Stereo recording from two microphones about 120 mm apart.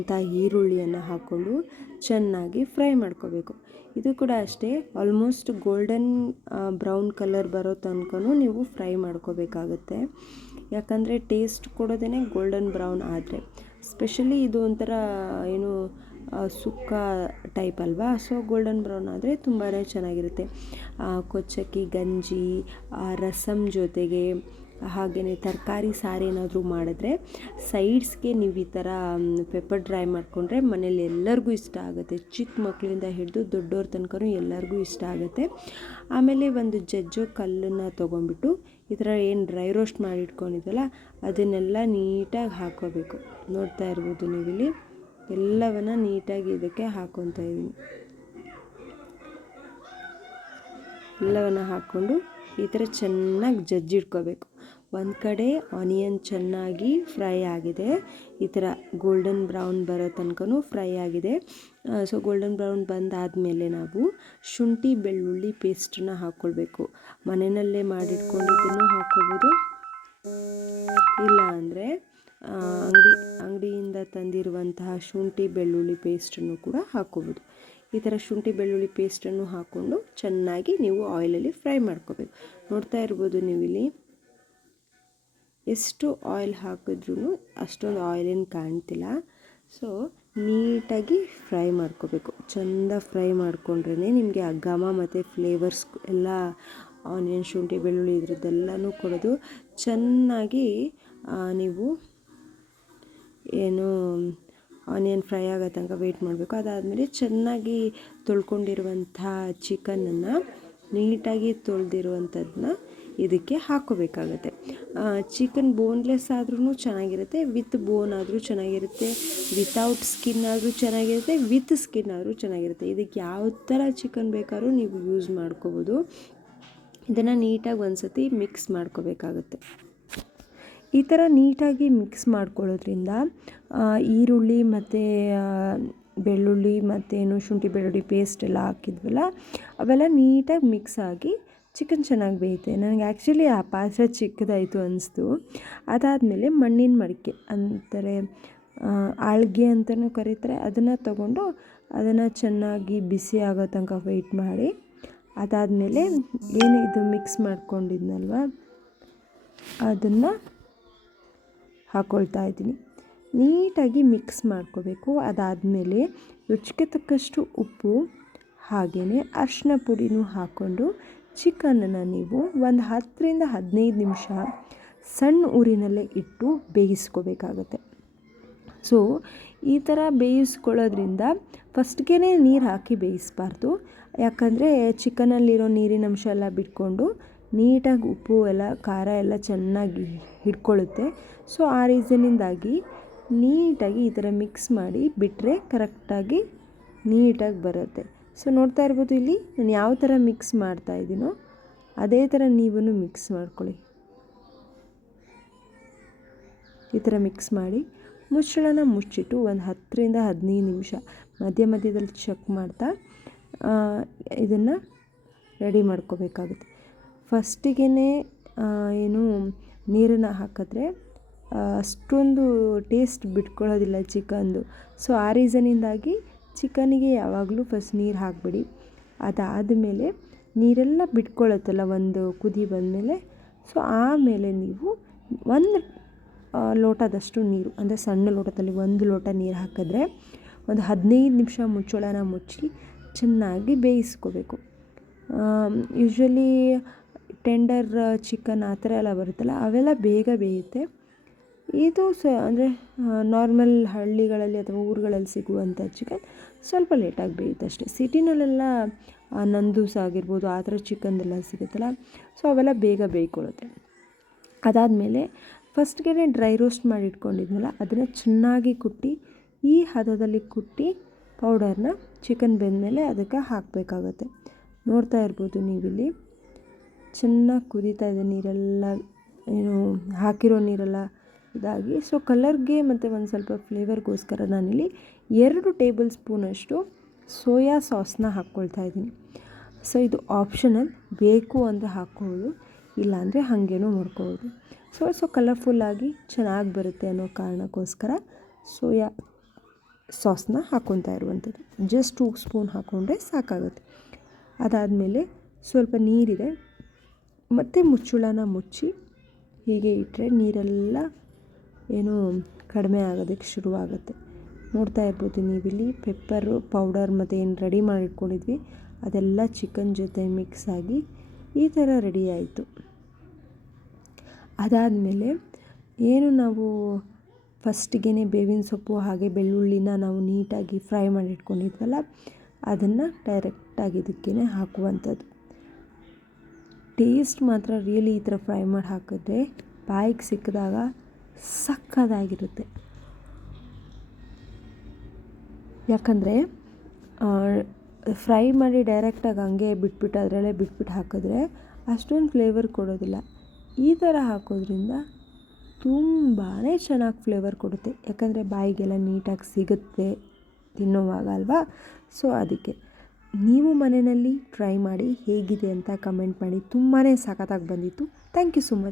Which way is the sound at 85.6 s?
10° left (ahead or behind).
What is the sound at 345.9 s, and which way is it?
A woman's voice, 20° left (ahead or behind).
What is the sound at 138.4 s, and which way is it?
A woman's voice, 20° left (ahead or behind).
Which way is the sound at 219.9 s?
20° left (ahead or behind).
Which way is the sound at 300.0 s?
35° left (ahead or behind).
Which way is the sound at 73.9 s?
10° left (ahead or behind).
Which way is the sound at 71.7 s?
15° left (ahead or behind).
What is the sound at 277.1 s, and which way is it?
A woman's voice, 15° left (ahead or behind).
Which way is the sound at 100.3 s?
15° left (ahead or behind).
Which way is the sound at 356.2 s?
15° left (ahead or behind).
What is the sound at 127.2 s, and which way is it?
Speech, 10° left (ahead or behind).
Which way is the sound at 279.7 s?
5° left (ahead or behind).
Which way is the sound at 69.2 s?
Centre (ahead or behind).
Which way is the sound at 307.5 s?
25° left (ahead or behind).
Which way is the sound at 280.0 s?
25° left (ahead or behind).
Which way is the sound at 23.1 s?
15° left (ahead or behind).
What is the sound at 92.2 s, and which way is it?
Speech, 20° left (ahead or behind).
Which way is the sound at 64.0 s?
Centre (ahead or behind).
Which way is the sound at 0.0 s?
25° left (ahead or behind).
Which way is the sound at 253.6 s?
20° left (ahead or behind).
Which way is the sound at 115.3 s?
10° left (ahead or behind).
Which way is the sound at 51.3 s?
10° left (ahead or behind).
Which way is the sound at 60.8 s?
15° left (ahead or behind).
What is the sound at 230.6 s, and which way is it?
A woman's voice, 20° left (ahead or behind).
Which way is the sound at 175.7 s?
20° left (ahead or behind).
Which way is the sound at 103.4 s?
15° left (ahead or behind).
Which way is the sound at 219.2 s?
10° left (ahead or behind).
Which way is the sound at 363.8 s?
20° left (ahead or behind).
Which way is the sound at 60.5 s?
5° left (ahead or behind).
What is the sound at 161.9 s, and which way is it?
A woman's voice, 20° left (ahead or behind).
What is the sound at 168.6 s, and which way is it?
A woman's voice, 20° left (ahead or behind).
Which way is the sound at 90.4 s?
15° left (ahead or behind).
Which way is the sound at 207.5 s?
20° left (ahead or behind).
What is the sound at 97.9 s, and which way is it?
Speech, 20° left (ahead or behind).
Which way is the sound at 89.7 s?
5° left (ahead or behind).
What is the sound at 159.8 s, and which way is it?
Music, 20° left (ahead or behind).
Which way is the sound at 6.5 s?
20° left (ahead or behind).